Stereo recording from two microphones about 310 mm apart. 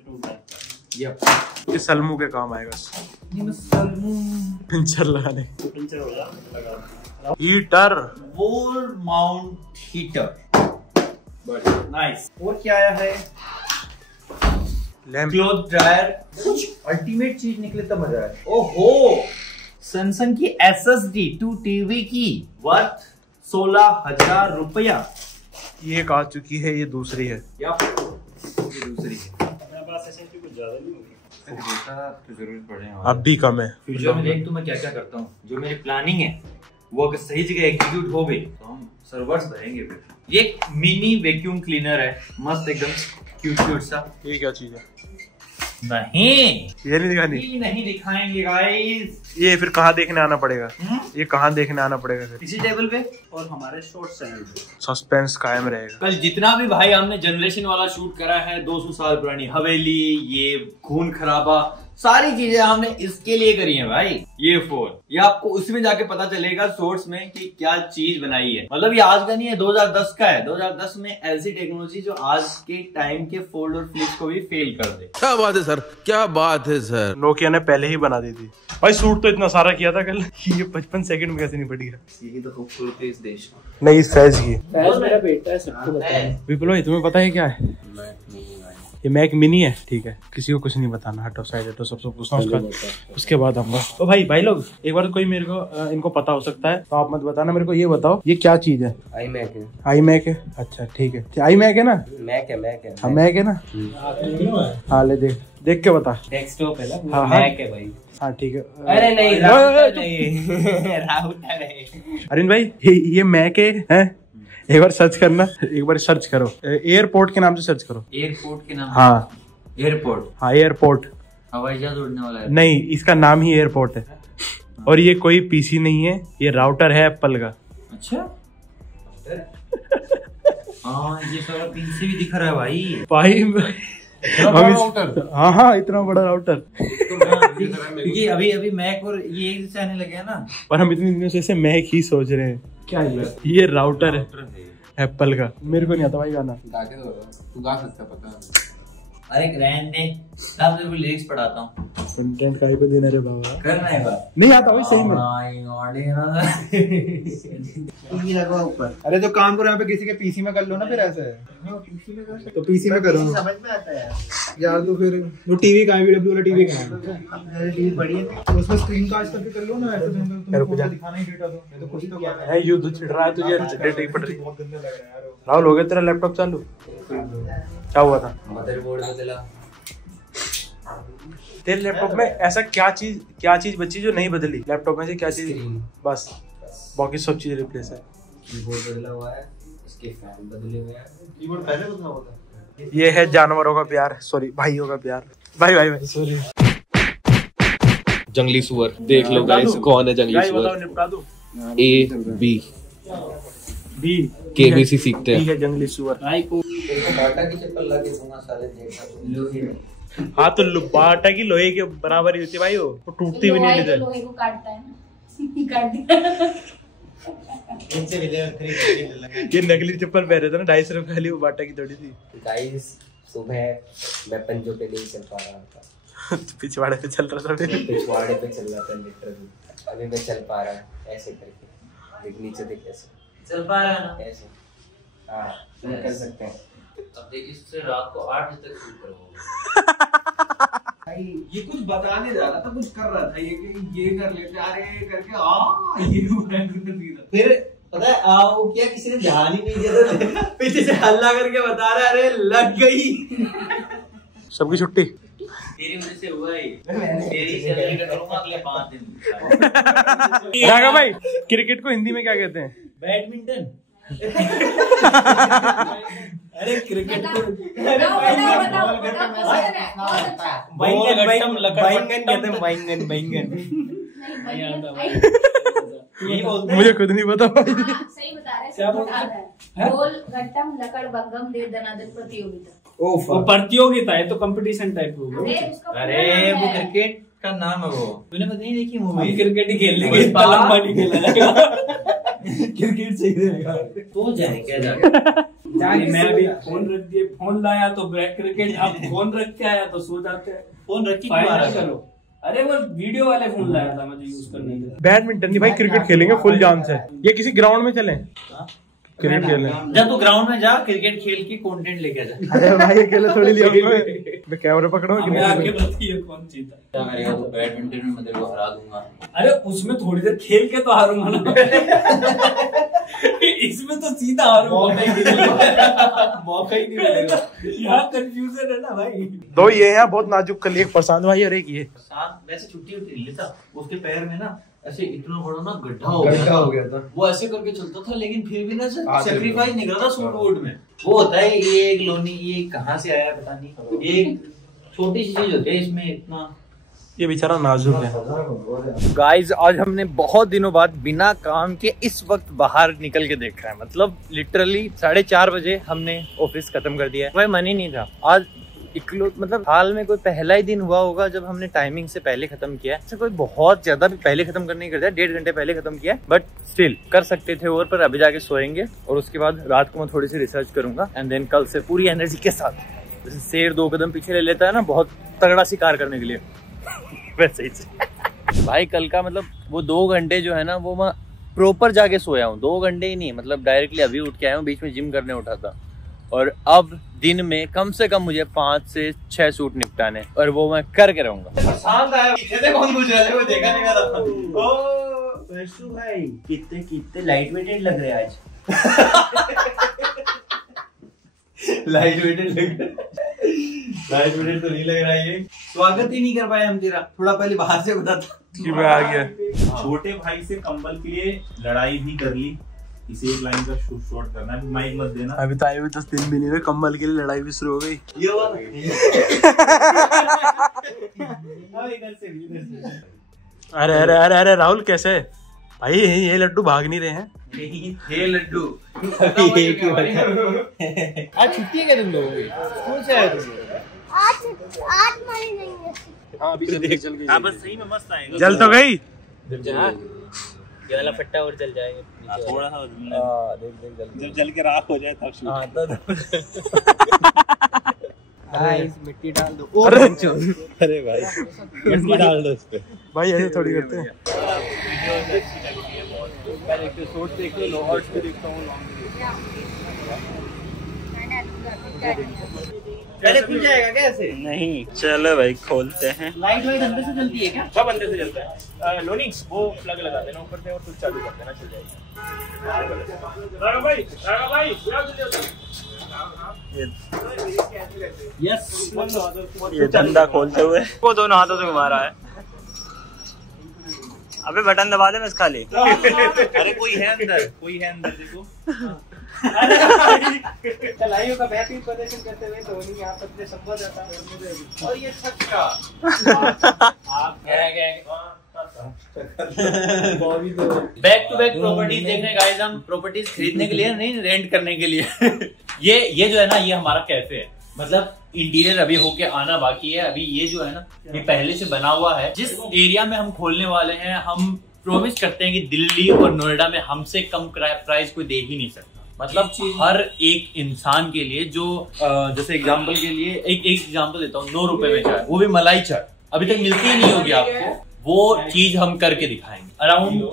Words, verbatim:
ये ये सलमू के काम आएगा, पिंचर लगाने। पिंचर होगा heater, wall mount heater, nice. और क्या आया है? Cloth dryer. कुछ अल्टीमेट चीज निकले तो मजा है। ओहो, सैमसंग की S S D to TV की वर्थ सोलह हजार रुपया। ये एक आ चुकी है, ये दूसरी है। या ये दूसरी है। अपने पास एस एस डी कुछ ज्यादा नहीं होगी, तो जरूरत पड़े अब भी कम है। फ्यूचर में देख तो मैं क्या क्या करता हूँ, जो मेरी प्लानिंग है वो अगर सही जगह एग्जीक्यूट हो गई तो हम सर्वर्स भरेंगे। ये मिनी वैक्यूम क्लीनर है, मस्त एकदम क्यूट क्यूट सा। ये क्या चीज है? नहीं ये नहीं दिखानी, ये नहीं दिखाएंगे गाइस। ये फिर कहाँ देखने आना पड़ेगा? हुँ? ये कहाँ देखने आना पड़ेगा फिर? इसी टेबल पे और हमारे शॉर्ट चैनल पे सस्पेंस कायम रहेगा। कल जितना भी भाई हमने जनरेशन वाला शूट करा है, दो सौ साल पुरानी हवेली, ये खून खराबा, सारी चीजें हमने इसके लिए करी है भाई। ये फोन, ये आपको उसमें जाके पता चलेगा सोर्स में कि क्या चीज बनाई है। मतलब ये आज का नहीं है, दो हज़ार दस का है। दो हज़ार दस में ऐसी टेक्नोलॉजी जो आज के टाइम के फोल्ड और फ्लिप को भी फेल कर दे। क्या बात है सर, क्या बात है सर। नोकिया ने पहले ही बना दी थी भाई। शूट तो इतना सारा किया था कल, ये पचपन सेकंड में कैसे नहीं पड़ी है। यही तो खूबसूरती इस देश में। नहीं, इस फैज की फैज मेरा बेटा है, सबको पता है। विपुल भाई तुम्हें पता है क्या है? ये मैक मिनी है, ठीक है, किसी को कुछ नहीं बताना, हटो साइड हटो, सबसे पूछना उसका, उसके बाद आऊंगा। तो भाई भाई लोग एक बार कोई मेरे को इनको पता हो सकता है तो आप मत बताना, मेरे को ये बताओ ये क्या चीज है? आई मैक है। आई मैक है, अच्छा ठीक है। आई मैक है ना? मैक है, मैक है। हाँ मैक है ना? हाँ ले देख देख के बता। डेस्कटॉप है ना? हाँ मैक है भाई। हाँ ठीक है। अरे नहीं राउटर नहीं, राउटर है। अरिन भाई ये मैक है, एक बार सर्च करना, एक बार सर्च करो, एयरपोर्ट के नाम से सर्च करो। एयरपोर्ट के नाम? हाँ एयरपोर्ट। हाँ एयरपोर्ट, हवाई जहाज उड़ने वाला है। नहीं, इसका नाम ही एयरपोर्ट है। और ये कोई पीसी नहीं है, ये राउटर है एप्पल का। अच्छा हाँ, ये सारा पिन से भी दिख रहा है भाई। भाई राउटर, हाँ हाँ इतना बड़ा राउटर। क्योंकि अभी अभी मैक और ये आने लगे हैं ना, पर हम इतने दिनों से इसे मैक ही सोच रहे हैं। क्या है ये? राउटर है एप्पल का। मेरे को नहीं आता भाई गाना। गा के तो तू गा सकता, पता। अरे रहने दे, मैं तेरे को लिरिक्स पढ़ाता हूं। कंटेंट काहे पे देना रे बाबा? करना है बात। नहीं आता भाई सही में। टीवी लगवा ऊपर। अरे तो काम करो यहाँ पे, किसी के पीसी में कर लो ना फिर ऐसे। हां पीसी में कर सकते, तो पीसी में करो, समझ में आता है यार। तो फिर वो टीवी कहां है? वीडब्ल्यू वाला टीवी कहां है? मेरी टीवी बड़ी है, उसमें स्क्रीन कास्ट करके कर लो ना ऐसे। तुमको दिखाना ही डेटा दो, तो कुछ तो है। युद्ध छिड़ रहा है तुझे, डेटा ही पड़ रही। बहुत गंदा लग रहा है यार। राहुल हो गया तेरा लैपटॉप चालू? क्या हुआ था? मदरबोर्ड बदला। तेरे लैपटॉप में ऐसा क्या चीज क्या चीज बची जो नहीं बदली? लैपटॉप में से क्या चीज? बस, बाकी सब चीज रिप्लेस है। कीबोर्ड बदला हुआ है, इसके फैन बदले हुए हैं। कीबोर्ड पहले बदला हुआ था। ये है जानवरों का प्यार, सॉरी भाइयों का प्यार। भाई भाई भाई सॉरी। जंगली सुअर, देख लो गाइस कौन है जंगली सुअर। निपटा दो। ए बी बी केबीसी सीखते हैं। जंगली सुअर। बाटा की चप्पल लगा के दूंगा साले, देखा। हाँ तो बाटा की लोहे के बराबर ही होती है भाई, वो तो टूटती भी नहीं है। लोहे को काटता है ना, काट दिया। ये नकली चप्पल पहन रहे थे ना, ढाई सौ रुपए खाली, वो बाटा की थोड़ी थी। गाइस सुबह मैं पंजों पे नहीं चल पा रहा था। पिछवाड़े पे चल रहा था। पिछवाड़े पे चल रहा था लिटरली। अभी मैं चल पा रहा हूँ ऐसे करके, देख नीचे देख कैसे चल पा रहा है ना ऐसे। हाँ कर सकते हैं। अब देख इससे रात को आठ बजे तक शूट करोगे। भाई ये कुछ बताने जा रहा था, कुछ कर रहा था ये कि ये कर लेते, अरे करके आ ये फिर पता है आओ क्या, किसी ने ध्यान ही नहीं दिया था। पीछे से हल्ला करके बता रहा है, अरे लग गई। सबकी छुट्टी तेरी वजह से हुआ है। तेरी सैलरी कट करूंगा अगले पाँच दिन। राघव भाई क्रिकेट को हिंदी में क्या कहते हैं? बैडमिंटन। अरे क्रिकेट को बैंगन बैंगन यही बोलते हैं। मुझे खुद नहीं पता भाई। सही बता रहे हैं। गोल घट्टम लकड़ भंगम दे दनादन प्रति वो प्रतियोगिता है तो कंपटीशन टाइप होगा। अरे वो क्रिकेट का नाम है वो, तूने पता नहीं देखी मूवी? क्रिकेट ही खेल लेंगे, तलब पानी खेला जाएगा, क्रिकेट सही रहेगा तो जाए क्या जाके। मैं अभी फोन रख दिए, फोन लाया तो क्रिकेट, अब फोन रख के आया तो सो जाते हैं। फोन रख के चलो, अरे वो वीडियो वाले फोन लाया था मुझे यूज करने के लिए। बैडमिंटन नहीं भाई, क्रिकेट खेलेंगे फुल जान से। ये किसी ग्राउंड में चलें क्रिकेट खेलने। जब तू ग्राउंड में जा क्रिकेट खेल के कंटेंट लेके जा। अरे भाई अकेले थोड़ी लिया मैं कैमरा पकड़ो कि मैं आगे बताइए कौन जीता। क्या करेगा तो बैडमिंटन में मैं तेरे को हरा दूंगा। अरे उसमें थोड़ी देर खेल के तो हारूंगा ना, इसमें तो सीधा हारूंगा, मौका ही नहीं मिलेगा। यहाँ कंफ्यूजन है ना भाई। दो ये है बहुत नाजुक कल, एक प्रशांत भाई और एक ये। वैसे छुट्टी उठी लेता, उसके पैर में ना ऐसे इतना बड़ा ना गड्ढा हो गया हो गया था। वो ऐसे करके चलता था लेकिन फिर भी ना सैक्रिफाइस नहीं करता सूट वूट में। वो होता है ये एक लोनी, ये कहाँ से आया पता नहीं, एक छोटी सी चीज होती है इसमें इतना। ये बेचारा नाजुक है। गाइस आज हमने बहुत दिनों बाद बिना काम के इस वक्त बाहर निकल के देखा है, मतलब लिटरली साढ़े चार बजे हमने ऑफिस खत्म कर दिया है। भाई मन ही नहीं था आज, इकलो मतलब हाल में कोई पहला ही दिन हुआ होगा जब हमने टाइमिंग से पहले खत्म किया। ऐसा कोई बहुत ज्यादा भी पहले खत्म करने कर दिया, डेढ़ घंटे पहले खत्म किया, बट स्टिल कर सकते थे और। पर अभी जाके सोएंगे और उसके बाद रात को मैं थोड़ी सी रिसर्च करूंगा एंड देन कल से पूरी एनर्जी के साथ, जैसे शेर दो कदम पीछे ले लेता है ना बहुत तगड़ा शिकार करने के लिए, वैसे ही भाई कल का मतलब वो दो घंटे जो है ना वो मैं प्रॉपर जाके सोया हूँ। दो घंटे ही नहीं, मतलब डायरेक्टली अभी उठ के आया हूँ, बीच में जिम करने उठा था। और अब दिन में कम से कम मुझे पाँच से छह सूट निपटाने, और वो मैं करके रहूंगा। शांत आया पीछे कौन पूछ रहा है, वो देखा नहीं रहा था। ओ वैसु भाई कितने कितने लाइट वेटेड लग रहे हैं आज। लाइट वेटेड लग रहा, लाइट वेटेड तो नहीं लग रहा है। ये स्वागत ही नहीं कर पाए हम तेरा, थोड़ा पहले बाहर से बता था कि मैं आ गया। छोटे भाई से कंबल के लिए लड़ाई भी कर ली, इसे एक लाइन का शूट शॉट करना है, माइक मत देना। अभी तो आए हुए दस दिन भी नहीं हुए, कंबल के लिए लड़ाई भी शुरू हो गई। ये वाला इधर से इधर से। अरे अरे अरे अरे राहुल कैसे भाई, ये लड्डू भाग नहीं रहे हैं। ये लड्डू आज छुट्टी है क्या तुम लोगों की? स्कूल से आए तुम? आज आज मारी नहीं है। हां अभी चल गई। हां बस सही में मस्त आएगा। जल तो गई, ये वाला फट्टा और जल जाएगा थोड़ा सा। हां देख देख जल, जब जल के राख हो जाए तब शूट। हां तो इस मिट्टी डाल दो। और अरे भाई मिट्टी डाल दो इस पे भाई, ऐसे थोड़ी करते हैं। वीडियो अच्छी लगती है बहुत, पहले एक शॉर्ट देख लो, लॉन्ग भी देखता हूं, लॉन्ग पहले खुल जाएगा क्या ऐसे? नहीं चलो भाई खोलते हैं। लाइट वाइट अंदर से जलती है क्या? सब अंदर से जलता है। लोनी वो प्लग लगा देना ऊपर से और स्विच चालू कर देना, चल जाएगी। राणा भाई राणा भाई यस, ये धंधा खोलते हुए वो दोनों हाथों से घुमा रहा है। अबे बटन दबा दे बस खाली। अरे कोई है अंदर, कोई है अंदर देखो। चलाइयों का बेहतरीन प्रदर्शन करते हुए धोनी यहाँ पर अपने संभव जाता है। और ये छक्का आप बैक टू बैक प्रॉपर्टीज देख रहे हैं गाइस हम, प्रॉपर्टीज खरीदने के लिए नहीं, रेंट करने के लिए। ये ये जो है ना, ये हमारा कैफे है, मतलब इंटीरियर अभी होके आना बाकी है। अभी ये जो है ना, ये पहले से बना हुआ है। जिस एरिया में हम खोलने वाले हैं, हम प्रॉमिस करते हैं कि दिल्ली और नोएडा में हमसे कम प्राइस कोई दे ही नहीं सकता। मतलब हर एक इंसान के लिए जो जैसे एग्जांपल के लिए एक एक एग्जांपल देता हूँ, नौ रुपए में चाय, वो भी मलाई चाय अभी तक मिलती ही नहीं होगी आपको, वो चीज हम करके दिखाएंगे। अराउंड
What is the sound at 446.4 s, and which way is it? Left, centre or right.
Speech, centre.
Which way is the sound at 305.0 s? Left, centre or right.
Centre.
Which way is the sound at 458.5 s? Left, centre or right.
Left.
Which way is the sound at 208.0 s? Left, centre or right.
Centre.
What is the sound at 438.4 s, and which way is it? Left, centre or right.
Speech, centre.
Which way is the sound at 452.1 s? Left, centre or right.
Right.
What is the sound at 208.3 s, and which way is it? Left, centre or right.
A man's voice, centre.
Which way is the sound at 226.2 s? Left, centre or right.
Centre.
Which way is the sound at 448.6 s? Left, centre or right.
Left.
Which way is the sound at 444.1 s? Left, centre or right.
Left.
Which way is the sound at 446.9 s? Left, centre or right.
Centre.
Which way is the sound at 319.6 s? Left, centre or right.
Left.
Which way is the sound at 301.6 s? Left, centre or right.
Centre.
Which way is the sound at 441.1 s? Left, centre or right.
Left.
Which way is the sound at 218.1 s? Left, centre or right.
Centre.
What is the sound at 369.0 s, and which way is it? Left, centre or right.
Speech, centre.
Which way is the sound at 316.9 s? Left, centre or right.
Centre.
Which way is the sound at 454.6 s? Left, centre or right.
Left.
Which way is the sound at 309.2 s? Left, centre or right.
Centre.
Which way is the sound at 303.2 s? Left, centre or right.
Centre.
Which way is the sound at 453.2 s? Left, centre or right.
Centre.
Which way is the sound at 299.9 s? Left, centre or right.
Centre.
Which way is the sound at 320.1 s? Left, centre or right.
Centre.